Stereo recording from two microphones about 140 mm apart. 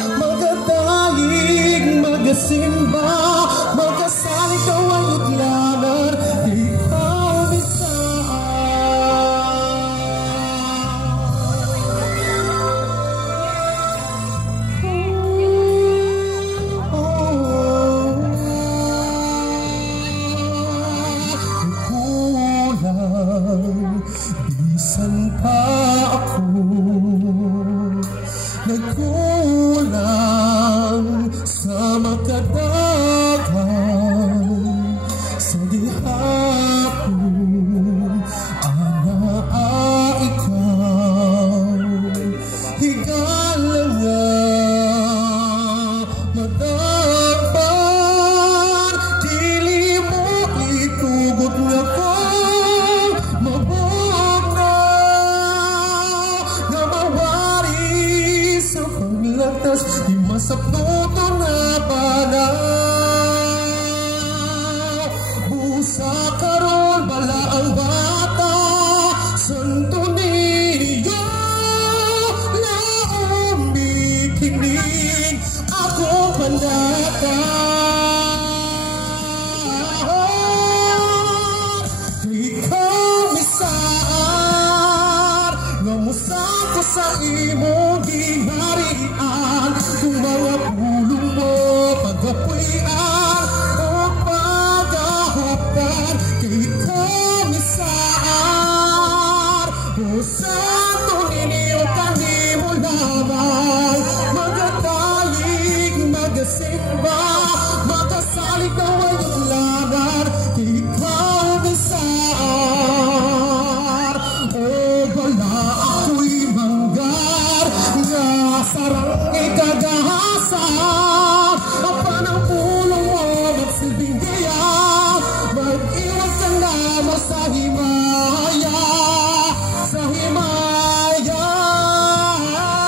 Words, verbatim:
Magkataig, magkasimba, magkasali kawang utlanan, ikaw bisan pa ako, nagkulang sa makadagan sa dihapon, ana ikaw higala nga madapan, dili mo itugot nga ko lantas di masa puto na panaw. Busa karon bala ang bata, santo niyo laong bikinig ako pandata. Ikaw misaan, ngamusan ko sa imong ginharian, kung mga pulong mo pagkapuyan o pagkahupan, kay Komisar o santo ninyo kahimo lamang, magatalig, magasimba, makasalig na walang laman, kay Komisar o wala ako'y manggar nga sarang ikagahasa, ang panang pulong mo magsilbing diya, mag-iwan ka naman sa himaya, sa himaya.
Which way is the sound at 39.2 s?
35° right (ahead or behind).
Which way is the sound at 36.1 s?
35° right (ahead or behind).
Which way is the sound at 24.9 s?
40° right (ahead or behind).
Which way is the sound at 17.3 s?
35° right (ahead or behind).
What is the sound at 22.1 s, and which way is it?
Music, 35° right (ahead or behind).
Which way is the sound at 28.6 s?
35° right (ahead or behind).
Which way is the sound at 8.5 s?
35° right (ahead or behind).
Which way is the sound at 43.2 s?
35° right (ahead or behind).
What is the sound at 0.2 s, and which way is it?
Music, 35° right (ahead or behind).